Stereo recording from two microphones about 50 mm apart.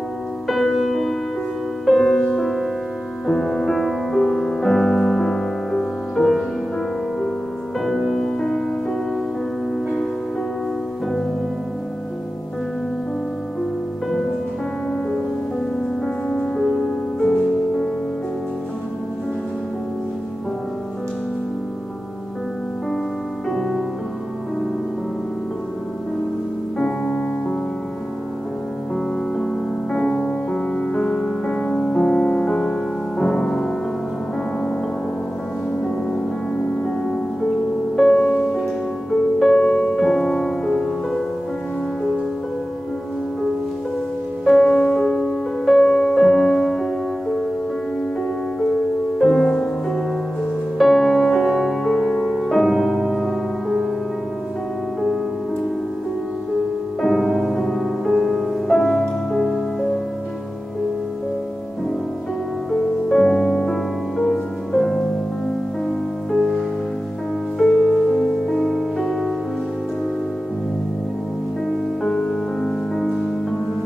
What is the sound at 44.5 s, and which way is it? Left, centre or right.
Music, centre.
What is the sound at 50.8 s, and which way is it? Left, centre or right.
Music, centre.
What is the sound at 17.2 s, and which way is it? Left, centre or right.
Music, centre.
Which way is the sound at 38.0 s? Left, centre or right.
Centre.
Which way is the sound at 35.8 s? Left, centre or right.
Left.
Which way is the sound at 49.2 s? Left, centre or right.
Centre.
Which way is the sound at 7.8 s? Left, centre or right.
Centre.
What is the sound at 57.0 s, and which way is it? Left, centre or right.
Music, centre.